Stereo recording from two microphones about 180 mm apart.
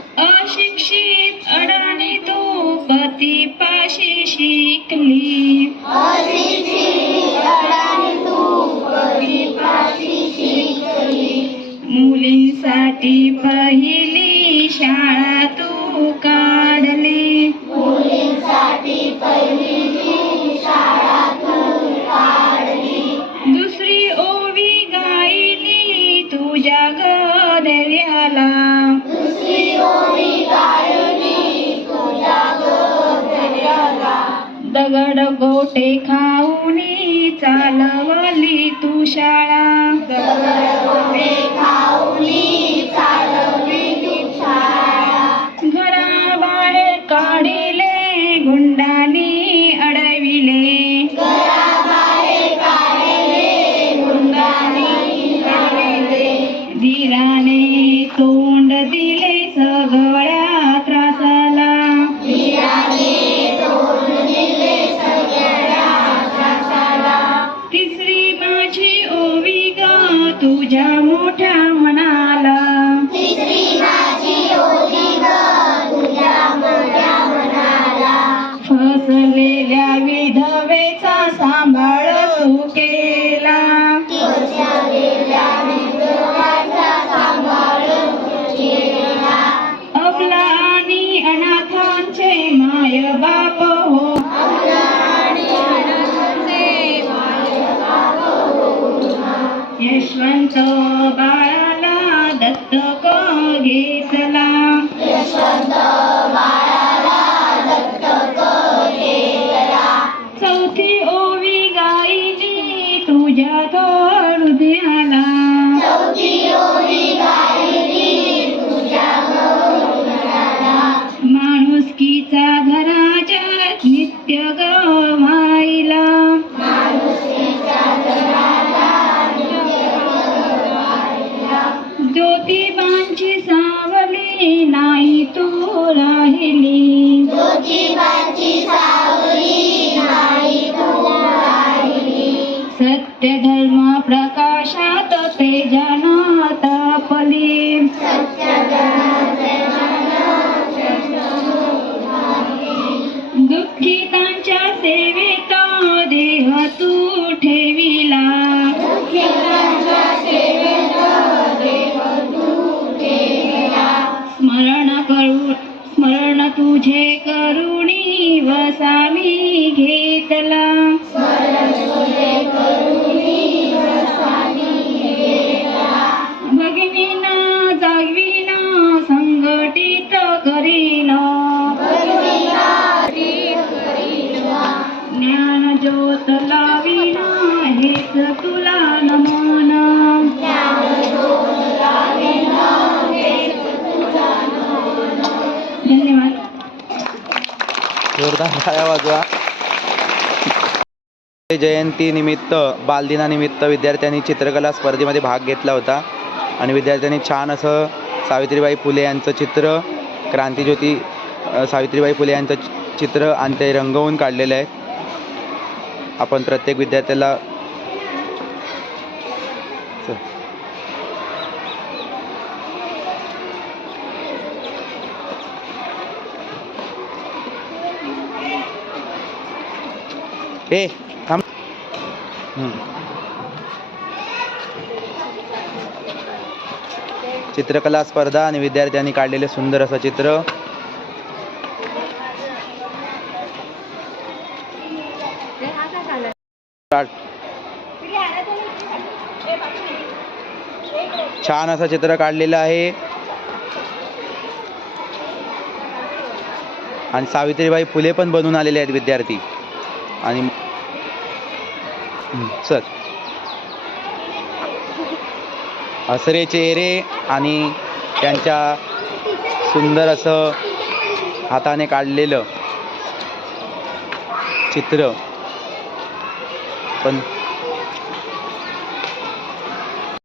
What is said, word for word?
अशिक्षित अडाणी तो पतीपाशी शिकली, अशिक्षित अडाणी तो पतीपाशी शिकली, मुलींसाठी पहिली शाळा तू काढली, मुलींसाठी पहिली शाळा तू काढली, दुसरी ओवी गायली तुझ्या गधर्याला, दुसरी ओवी गायली तुझ्या गधर्याला, दगड गोटे खाऊनी चालवली तू शाळा, दगड गोटे खाऊनी चालवली तू शाळा, घराबाहेर काढिले गुंडांनी अडविले, घराबाहेर काढिले गुंडांनी अडविले, धीराने तोंड दिले सगळ्या त्रासाला, धीराने तोंड दिले सगळ्या त्रासाला, तिसरी माझी ओवी गा तुझ्या मोठ्या मनाला, तिसरी माझी ओवी गा तुझ्या मोठ्या मनाला, फसलेल्या विधवेचा सांभाळ तू केला, फसलेल्या विधवेचा सांभाळ तू केला, अबला आणि अनाथांचे माय बाप हो, अबला आणि अनाथांचे माय बाप हो, यशवंत बाळाला दत्तक घेतला, यशवंत बाळाला दत्तक घेतला, चौथी ओवी गायली तुझ्या हृदयाला, चौथी ओवी गायली तुझ्या हृदयाला, माणुसकीचा घराच्यात नित्य गवायला, माणुसकीचा घराच्यात नित्य गवायला, ज्योतिबांची सावली नाही तू राहिली, ज्योतिबांची सावली नाही तू राहिली, सत्य धर्म प्रकाशात तेजानं तापली, सत्य धर्म दुःखितांच्या सेवेत देह तू ठेविला, दुःखितांच्या सेवेत देह तू ठेविला, स्मरण करू स्मरण तुझे करुणी वसामी घेतला, स्मरण तुझे करुणी वसामी घेतला, भगिनींना जागविना संघटित करीन, भगिनींना ज्ञान ज्योत लाविना हेच तुला नमन, ज्ञान ज्योत लाविना हेच तुला नमन. धन्यवाद. जोरदार टाळ्या वाजवा. जयंती निमित्त बालदिनानिमित्त विद्यार्थ्यांनी चित्रकला स्पर्धेमध्ये भाग घेतला होता आणि विद्यार्थ्यांनी छान असं सावित्रीबाई फुले यांचं चित्र, क्रांतिज्योती सावित्रीबाई फुले यांचं चित्र आणि ते रंगवून काढलेलं आहे. आपण प्रत्येक विद्यार्थ्याला ए थांब चित्रकला स्पर्धा आणि विद्यार्थ्यांनी काढलेले सुंदर असं चित्र. छान असं चित्र काढलेलं आहे आणि सावित्रीबाई फुले पण बनवून आलेले आहेत विद्यार्थी. आणि सर हसरे चेहरे आणि त्यांच्या सुंदर असं हाताने काढलेलं चित्र पण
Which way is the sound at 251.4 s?
Centre (ahead or behind).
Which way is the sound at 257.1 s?
Centre (ahead or behind).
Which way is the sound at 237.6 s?
Centre (ahead or behind).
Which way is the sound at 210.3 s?
5° right (ahead or behind).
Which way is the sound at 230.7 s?
5° right (ahead or behind).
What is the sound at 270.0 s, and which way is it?
A man's voice, 5° right (ahead or behind).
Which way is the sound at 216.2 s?
Centre (ahead or behind).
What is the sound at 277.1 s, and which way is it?
A man's voice, 5° right (ahead or behind).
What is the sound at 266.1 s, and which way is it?
A man's voice, 5° right (ahead or behind).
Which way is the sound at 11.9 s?
55° right (ahead or behind).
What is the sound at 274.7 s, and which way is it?
Speech, 5° right (ahead or behind).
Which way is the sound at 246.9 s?
Centre (ahead or behind).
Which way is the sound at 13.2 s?
50° right (ahead or behind).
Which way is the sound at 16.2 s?
55° right (ahead or behind).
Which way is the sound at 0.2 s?
55° right (ahead or behind).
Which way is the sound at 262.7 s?
5° right (ahead or behind).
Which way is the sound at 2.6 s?
55° right (ahead or behind).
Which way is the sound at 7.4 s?
Centre (ahead or behind).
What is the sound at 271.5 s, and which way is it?
A man's voice, 5° right (ahead or behind).